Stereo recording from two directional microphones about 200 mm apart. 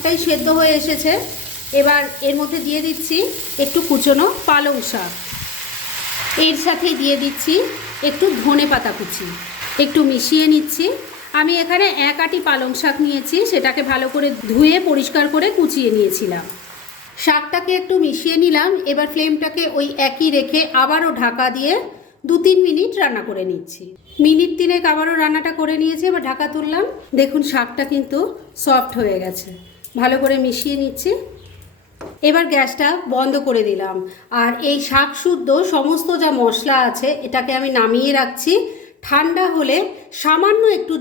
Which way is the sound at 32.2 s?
45° left (ahead or behind).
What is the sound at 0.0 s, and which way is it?
A woman's voice, 35° left (ahead or behind).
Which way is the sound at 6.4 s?
35° left (ahead or behind).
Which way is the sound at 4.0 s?
40° left (ahead or behind).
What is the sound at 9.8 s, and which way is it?
A woman's voice, 55° left (ahead or behind).